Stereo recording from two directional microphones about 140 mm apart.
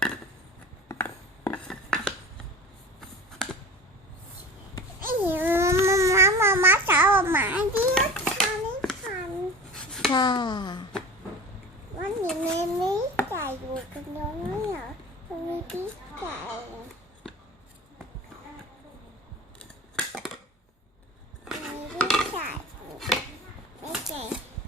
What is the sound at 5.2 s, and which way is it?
Babbling, 15° right (ahead or behind).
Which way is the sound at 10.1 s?
30° left (ahead or behind).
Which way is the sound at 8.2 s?
5° left (ahead or behind).